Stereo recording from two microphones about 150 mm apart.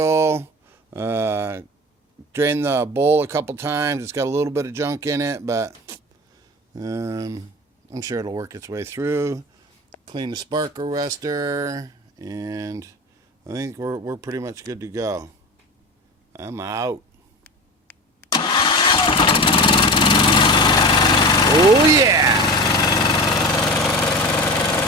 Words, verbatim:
Uh, drained the bowl a couple times. It's got a little bit of junk in it, but um, I'm sure it'll work its way through. Clean the spark arrestor, and I think we're, we're pretty much good to go. I'm out. Oh yeah!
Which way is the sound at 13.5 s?
20° right (ahead or behind).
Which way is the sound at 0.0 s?
20° right (ahead or behind).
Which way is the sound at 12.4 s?
20° right (ahead or behind).